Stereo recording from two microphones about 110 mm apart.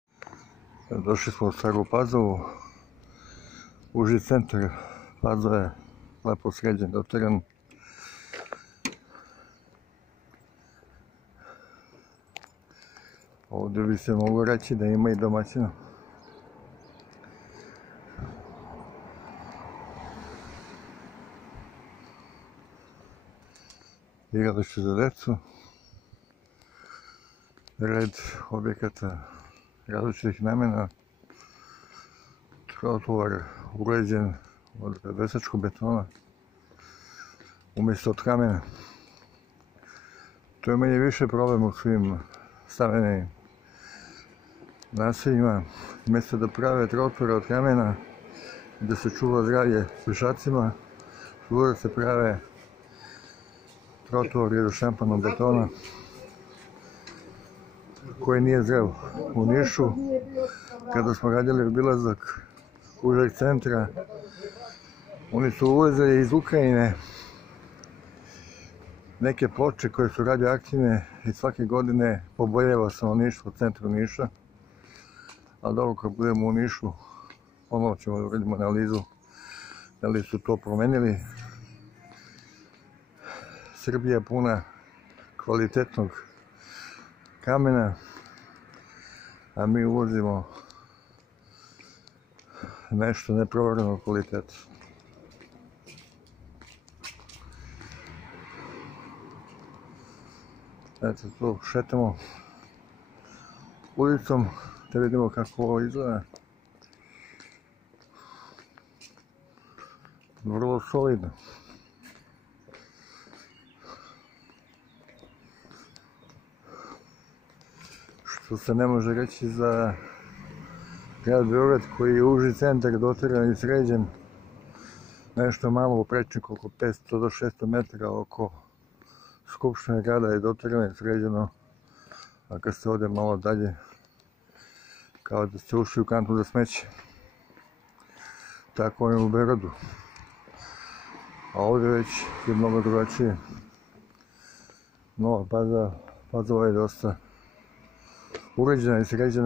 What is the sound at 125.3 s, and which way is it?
Speech, 25° right (ahead or behind).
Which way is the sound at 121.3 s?
15° right (ahead or behind).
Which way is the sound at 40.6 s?
5° left (ahead or behind).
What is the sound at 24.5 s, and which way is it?
Speech, 20° left (ahead or behind).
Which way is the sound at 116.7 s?
20° right (ahead or behind).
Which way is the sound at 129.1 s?
20° right (ahead or behind).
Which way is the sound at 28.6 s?
25° right (ahead or behind).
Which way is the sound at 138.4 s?
15° right (ahead or behind).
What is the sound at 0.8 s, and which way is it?
Speech, centre (ahead or behind).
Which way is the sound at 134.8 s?
15° right (ahead or behind).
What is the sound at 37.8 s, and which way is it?
Speech, centre (ahead or behind).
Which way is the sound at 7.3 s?
10° right (ahead or behind).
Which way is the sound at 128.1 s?
15° right (ahead or behind).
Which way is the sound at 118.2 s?
25° right (ahead or behind).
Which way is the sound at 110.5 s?
20° right (ahead or behind).